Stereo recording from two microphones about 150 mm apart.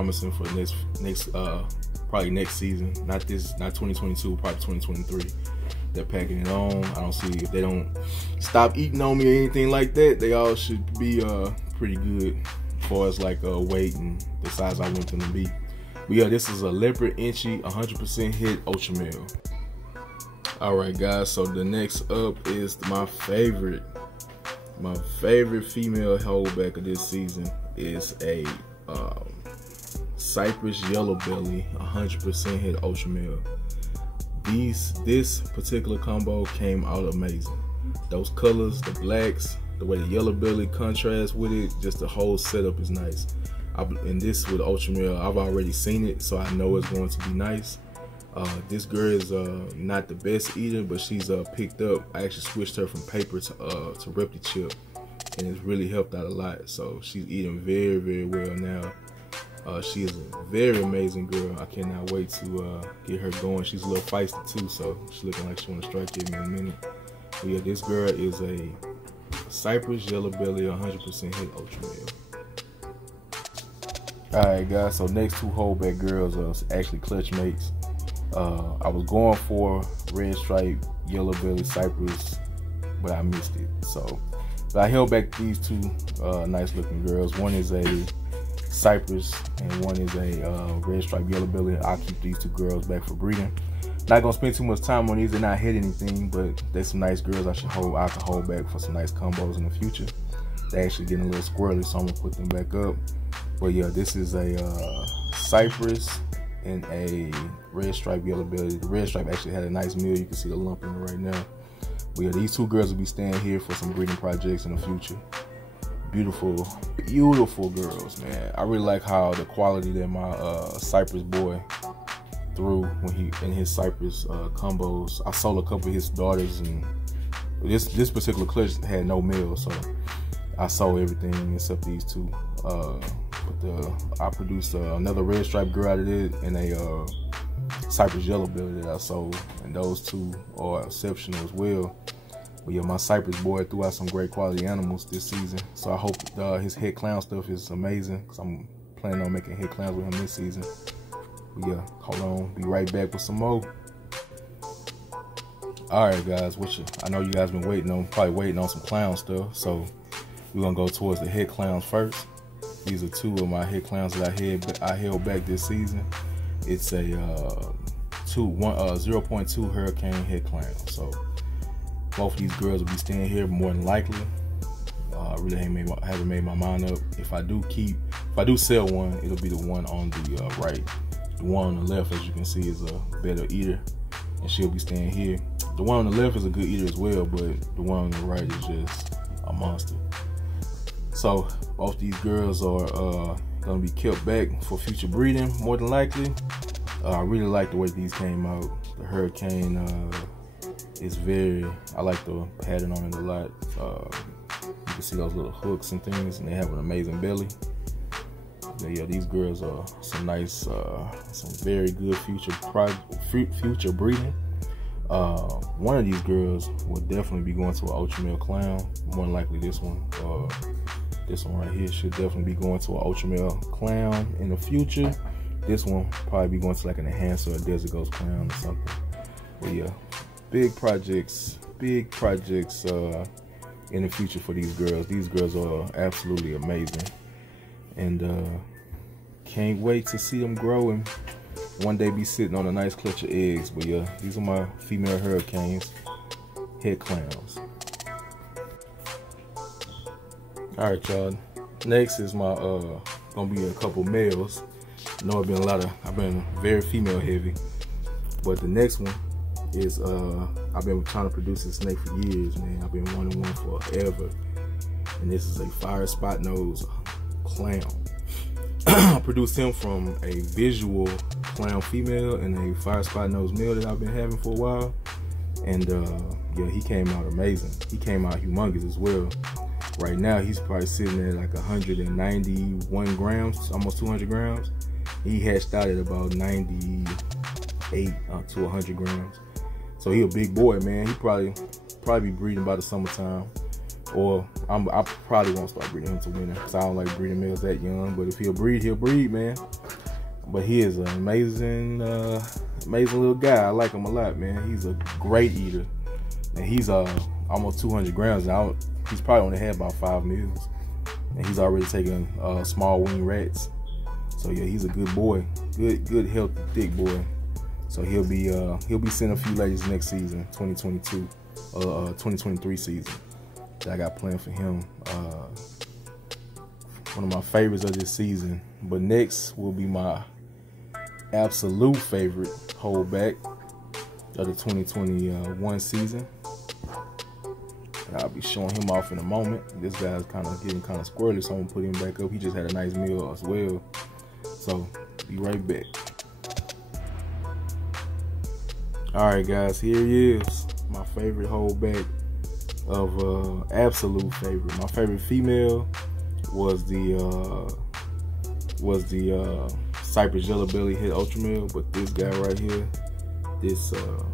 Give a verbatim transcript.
Promising for next next uh probably next season, not this, not twenty twenty-two, probably twenty twenty-three. They're packing it on. I don't see if they don't stop eating on me or anything like that. They all should be uh pretty good as far as like uh weight and the size I want them to be. But yeah, this is a Leopard Inchy one hundred percent hit ultra male. All right, guys. So the next up is my favorite, my favorite female holdback of this season is a um, Cypress Yellow Belly one hundred percent hit ultra male. These, this particular combo came out amazing. Those colors, the blacks, the way the yellow belly contrasts with it, just the whole setup is nice. I, and this with ultra male, I've already seen it, so I know it's going to be nice. Uh, this girl is uh, not the best eater, but she's uh, picked up. I actually switched her from paper to uh, to Repti-Chip, and it's really helped out a lot. So she's eating very, very well now. Uh, she is a very amazing girl. I cannot wait to uh, get her going. She's a little feisty too, so she's looking like she want to strike at me in a minute. But yeah, this girl is a Cypress Yellow Belly one hundred percent hit ultra male. Alright guys, so next two holdback girls are actually clutch mates. Uh, I was going for red stripe Yellow Belly Cypress, but I missed it. So, so I held back these two uh, nice looking girls. One is a Cypress and one is a uh, red stripe Yellow Belly. I'll keep these two girls back for breeding. Not gonna spend too much time on these. They're not hit anything, but they're some nice girls. I should hold. I can hold back for some nice combos in the future. They're actually getting a little squirrely, so I'm gonna put them back up. But yeah, this is a uh, Cypress and a red stripe Yellow Belly. The red stripe actually had a nice meal. You can see the lump in it right now. But yeah, these two girls will be staying here for some breeding projects in the future. Beautiful, beautiful girls, man. I really like how the quality that my uh, Cypress boy threw when he in his Cypress uh, combos. I sold a couple of his daughters, and this this particular clutch had no male, so I sold everything except these two. Uh, but the, I produced uh, another red stripe girl out of it and a uh, Cypress Yellow Belly that I sold, and those two are exceptional as well. But yeah, my Cypress boy threw out some great quality animals this season, so I hope uh, his head clown stuff is amazing, because I'm planning on making head clowns with him this season. But yeah, hold on, be right back with some more. Alright guys, what you, I know you guys been waiting on, probably waiting on some clown stuff, so we're gonna go towards the head clowns first. These are two of my head clowns that I had I held back this season. It's a uh, two one uh zero point two Hurricane head clown. So both of these girls will be staying here more than likely. I uh, really haven't made, my, haven't made my mind up. If I do keep, if I do sell one, it'll be the one on the uh, right. The one on the left, as you can see, is a better eater, and she'll be staying here. The one on the left is a good eater as well, but the one on the right is just a monster. So both these girls are uh, gonna be kept back for future breeding, more than likely. Uh, I really like the way these came out. The Hurricane uh, It's very, I like the pattern on it a lot. Uh, you can see those little hooks and things, and they have an amazing belly. Yeah, these girls are some nice, uh, some very good future pro future breeding. Uh, one of these girls will definitely be going to an ultra male clown. More than likely this one. Uh, this one right here should definitely be going to an ultra male clown in the future. This one probably be going to like an enhancer or a desert ghost clown or something. But yeah, big projects, big projects uh, in the future for these girls. These girls are absolutely amazing, and uh, can't wait to see them grow and one day be sitting on a nice clutch of eggs. But yeah, these are my female hurricanes, head clowns. All right, y'all. Next is my uh, gonna be a couple males. I know I've been a lot of, I've been very female heavy, but the next one is uh, I've been trying to produce this snake for years, man. I've been wanting one forever, and this is a fire spot nose clown. I produced him from a visual clown female and a fire spot nose male that I've been having for a while, and uh, yeah, he came out amazing. He came out humongous as well. Right now, he's probably sitting at like one hundred ninety-one grams, almost two hundred grams. He hatched out at about ninety-eight uh, to one hundred grams. So he a big boy, man. He probably probably be breeding by the summertime, or I'm, I probably won't start breeding him to winter because I don't like breeding males that young. But if he'll breed, he'll breed, man. But he is an amazing, uh, amazing little guy. I like him a lot, man. He's a great eater, and he's uh almost two hundred grams now. He's probably only had about five meals, and he's already taking uh, small wing rats. So yeah, he's a good boy, good, good, healthy, thick boy. So he'll be uh, he'll be sending a few ladies next season, twenty twenty-two, uh, uh, twenty twenty-three season that I got planned for him. Uh, one of my favorites of this season. But next will be my absolute favorite holdback of the twenty twenty-one season. I'll be showing him off in a moment. This guy's kind of getting kind of squirrely, so I'm gonna put him back up. He just had a nice meal as well. So, be right back. Alright guys, here he is. My favorite holdback of uh, absolute favorite. My favorite female was the uh, was the uh, Cypress Jello Belly Head Ultra Male, but this guy right here, this uh,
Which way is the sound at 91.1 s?
Centre (ahead or behind).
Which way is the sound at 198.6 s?
Centre (ahead or behind).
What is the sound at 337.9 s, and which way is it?
Speech, centre (ahead or behind).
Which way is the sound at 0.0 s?
Centre (ahead or behind).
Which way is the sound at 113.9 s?
Centre (ahead or behind).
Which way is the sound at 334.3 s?
5° left (ahead or behind).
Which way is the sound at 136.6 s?
Centre (ahead or behind).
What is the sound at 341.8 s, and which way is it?
Speech, centre (ahead or behind).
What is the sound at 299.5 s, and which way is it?
Speech, centre (ahead or behind).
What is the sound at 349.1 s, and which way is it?
Speech, centre (ahead or behind).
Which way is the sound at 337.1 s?
Centre (ahead or behind).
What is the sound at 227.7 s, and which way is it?
Speech, 5° right (ahead or behind).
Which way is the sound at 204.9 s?
Centre (ahead or behind).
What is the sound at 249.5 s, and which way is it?
Music, centre (ahead or behind).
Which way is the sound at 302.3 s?
Centre (ahead or behind).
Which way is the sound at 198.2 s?
10° right (ahead or behind).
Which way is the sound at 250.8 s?
Centre (ahead or behind).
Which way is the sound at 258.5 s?
20° right (ahead or behind).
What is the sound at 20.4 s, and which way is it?
Speech, centre (ahead or behind).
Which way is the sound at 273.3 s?
Centre (ahead or behind).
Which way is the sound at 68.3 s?
5° right (ahead or behind).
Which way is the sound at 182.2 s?
Centre (ahead or behind).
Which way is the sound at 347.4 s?
Centre (ahead or behind).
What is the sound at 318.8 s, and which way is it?
Speech, centre (ahead or behind).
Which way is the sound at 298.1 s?
Centre (ahead or behind).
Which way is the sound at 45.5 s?
Centre (ahead or behind).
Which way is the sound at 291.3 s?
10° left (ahead or behind).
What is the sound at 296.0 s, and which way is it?
Speech, 10° left (ahead or behind).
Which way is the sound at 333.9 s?
Centre (ahead or behind).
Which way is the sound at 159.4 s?
Centre (ahead or behind).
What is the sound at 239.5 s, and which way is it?
Speech, 5° right (ahead or behind).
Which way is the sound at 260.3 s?
10° right (ahead or behind).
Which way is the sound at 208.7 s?
Centre (ahead or behind).